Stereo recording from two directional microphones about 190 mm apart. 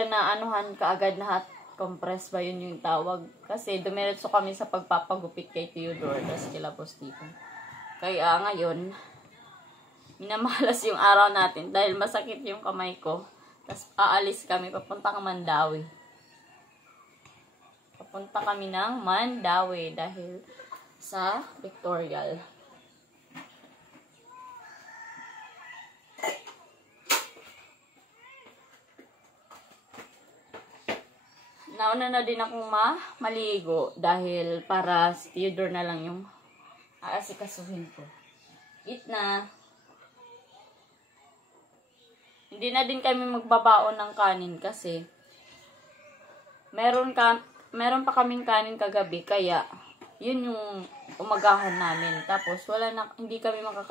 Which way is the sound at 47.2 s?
5° right (ahead or behind).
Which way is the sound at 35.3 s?
5° right (ahead or behind).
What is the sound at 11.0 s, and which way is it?
A woman's voice, centre (ahead or behind).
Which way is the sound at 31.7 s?
5° right (ahead or behind).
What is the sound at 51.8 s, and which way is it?
Speech, 15° right (ahead or behind).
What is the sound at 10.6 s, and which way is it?
A woman's voice, 15° right (ahead or behind).